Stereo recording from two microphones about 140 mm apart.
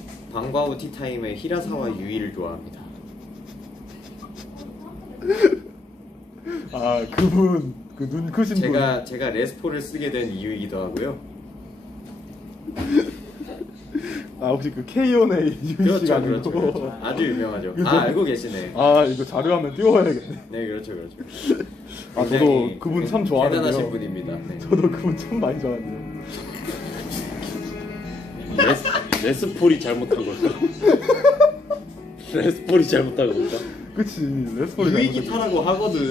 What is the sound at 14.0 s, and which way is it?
Speech, 10° right (ahead or behind).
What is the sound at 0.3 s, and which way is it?
Speech, 35° left (ahead or behind).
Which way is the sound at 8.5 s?
35° left (ahead or behind).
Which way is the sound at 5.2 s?
5° right (ahead or behind).